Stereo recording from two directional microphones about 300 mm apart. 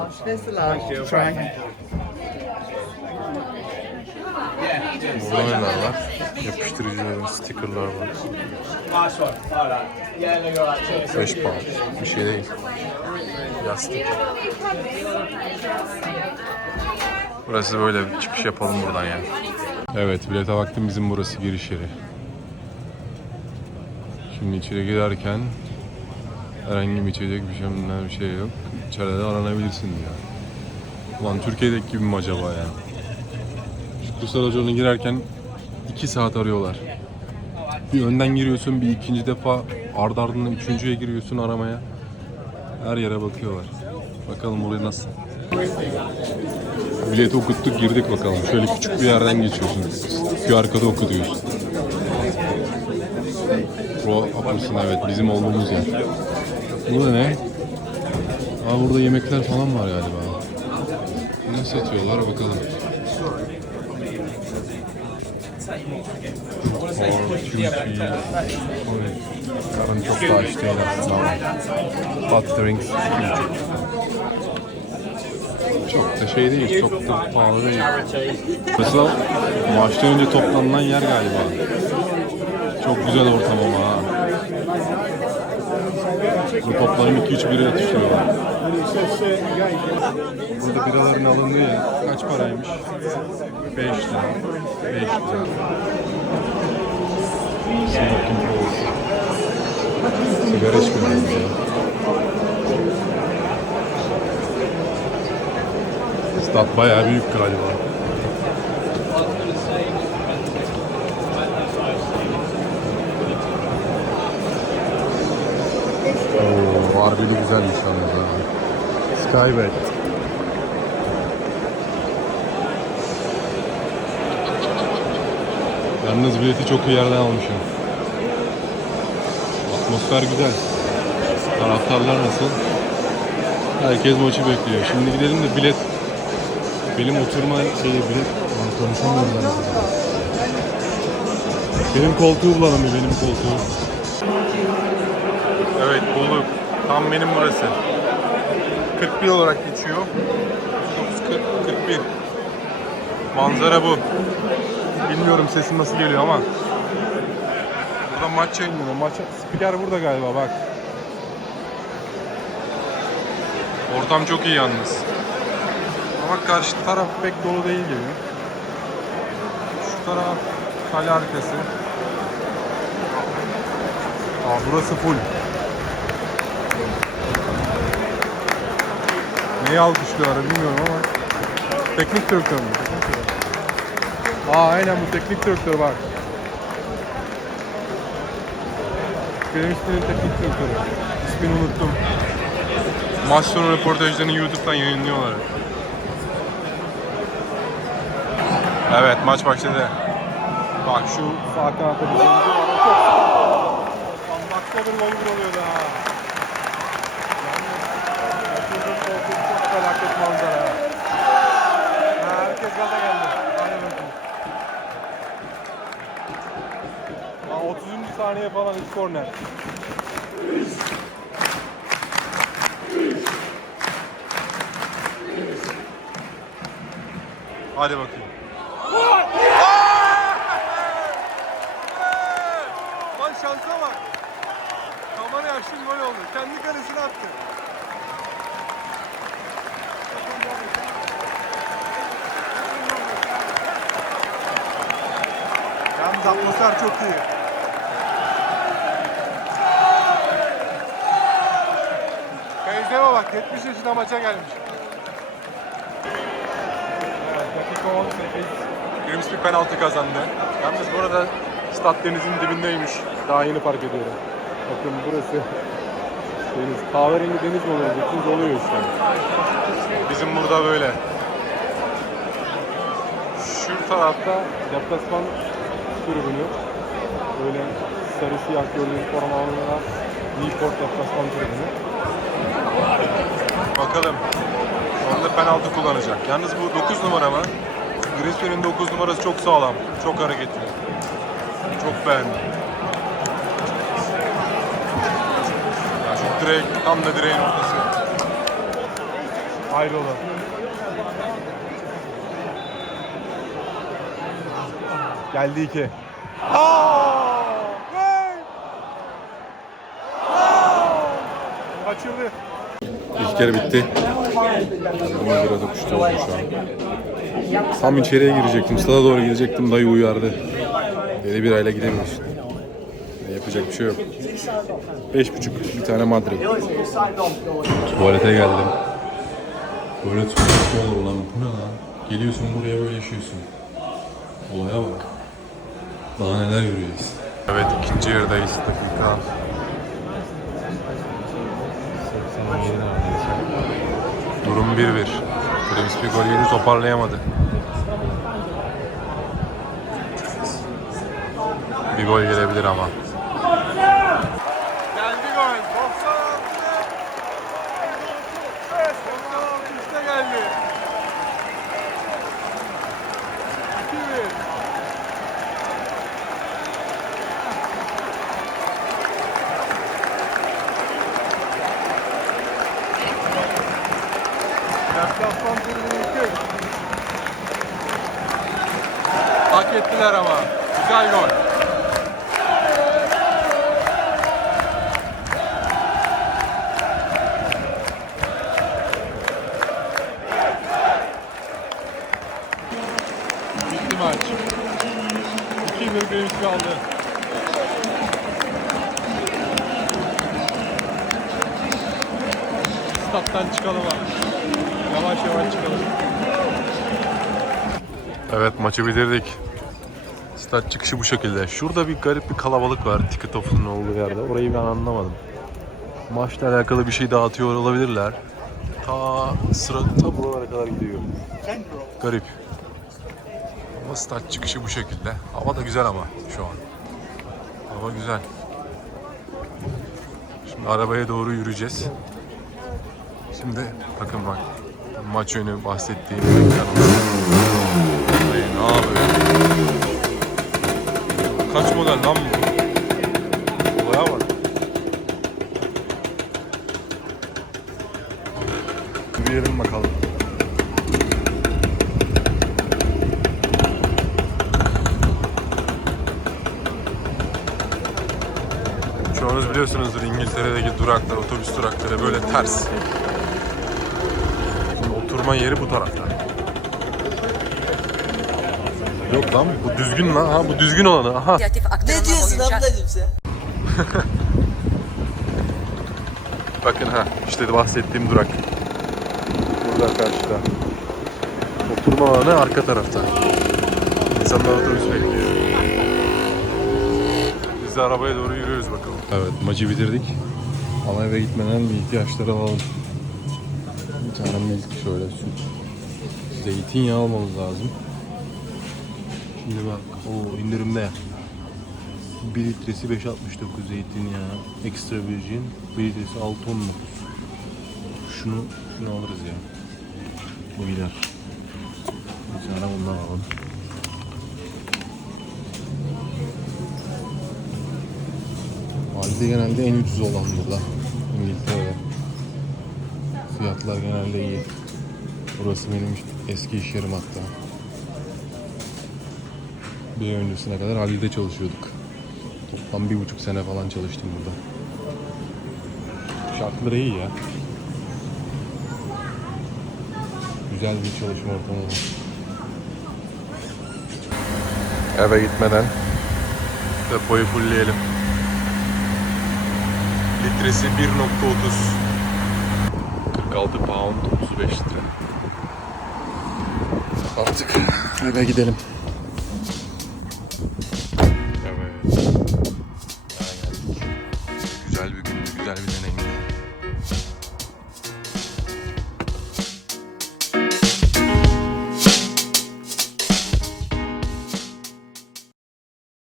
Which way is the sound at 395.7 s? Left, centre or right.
Centre.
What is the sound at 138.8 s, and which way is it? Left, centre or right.
A man's voice, centre.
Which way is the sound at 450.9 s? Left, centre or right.
Left.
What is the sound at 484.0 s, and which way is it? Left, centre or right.
Vehicle, centre.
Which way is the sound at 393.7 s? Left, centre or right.
Centre.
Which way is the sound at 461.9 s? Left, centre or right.
Centre.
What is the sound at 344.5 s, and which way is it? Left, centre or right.
Speech, centre.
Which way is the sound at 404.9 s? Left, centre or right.
Centre.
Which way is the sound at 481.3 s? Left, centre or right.
Centre.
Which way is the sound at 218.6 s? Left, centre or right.
Centre.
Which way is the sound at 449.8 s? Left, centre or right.
Left.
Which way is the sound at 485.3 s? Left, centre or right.
Left.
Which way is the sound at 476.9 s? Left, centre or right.
Centre.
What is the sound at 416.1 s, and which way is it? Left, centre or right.
Speech, centre.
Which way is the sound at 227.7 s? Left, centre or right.
Centre.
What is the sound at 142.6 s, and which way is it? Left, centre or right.
A man's voice, centre.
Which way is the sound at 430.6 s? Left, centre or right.
Centre.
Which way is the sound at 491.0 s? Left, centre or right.
Right.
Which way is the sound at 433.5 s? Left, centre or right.
Centre.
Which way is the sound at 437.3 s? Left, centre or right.
Centre.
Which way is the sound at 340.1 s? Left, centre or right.
Centre.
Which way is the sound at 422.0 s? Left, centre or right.
Centre.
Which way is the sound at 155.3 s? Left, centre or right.
Centre.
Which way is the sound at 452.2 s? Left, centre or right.
Left.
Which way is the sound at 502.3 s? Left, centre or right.
Centre.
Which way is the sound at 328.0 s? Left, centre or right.
Centre.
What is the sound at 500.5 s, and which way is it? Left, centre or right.
Speech, centre.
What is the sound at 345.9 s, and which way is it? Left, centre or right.
Speech, centre.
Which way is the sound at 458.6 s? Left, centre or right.
Centre.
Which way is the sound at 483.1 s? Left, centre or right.
Left.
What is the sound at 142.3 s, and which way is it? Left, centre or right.
Speech, centre.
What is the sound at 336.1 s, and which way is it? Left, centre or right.
Speech, centre.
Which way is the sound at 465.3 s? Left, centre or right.
Centre.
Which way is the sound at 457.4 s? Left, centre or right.
Centre.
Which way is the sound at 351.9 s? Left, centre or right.
Centre.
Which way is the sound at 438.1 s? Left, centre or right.
Centre.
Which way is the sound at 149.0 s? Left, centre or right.
Centre.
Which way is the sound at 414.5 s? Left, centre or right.
Centre.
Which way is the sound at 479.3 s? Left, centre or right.
Centre.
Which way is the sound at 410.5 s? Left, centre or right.
Centre.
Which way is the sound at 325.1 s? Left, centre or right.
Centre.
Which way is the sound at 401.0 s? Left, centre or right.
Centre.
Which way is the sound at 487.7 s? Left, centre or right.
Centre.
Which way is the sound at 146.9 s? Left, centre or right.
Centre.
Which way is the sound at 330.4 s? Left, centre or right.
Centre.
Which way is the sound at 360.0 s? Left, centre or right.
Centre.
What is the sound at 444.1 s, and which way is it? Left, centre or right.
Vehicle, centre.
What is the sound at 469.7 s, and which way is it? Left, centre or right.
Speech, centre.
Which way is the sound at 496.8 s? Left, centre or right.
Centre.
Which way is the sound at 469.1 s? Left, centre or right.
Left.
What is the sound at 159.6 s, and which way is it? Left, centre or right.
A man's voice, centre.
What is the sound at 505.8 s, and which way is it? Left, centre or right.
Speech, centre.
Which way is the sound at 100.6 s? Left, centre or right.
Centre.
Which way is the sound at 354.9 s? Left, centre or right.
Centre.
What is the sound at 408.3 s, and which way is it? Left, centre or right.
Speech, centre.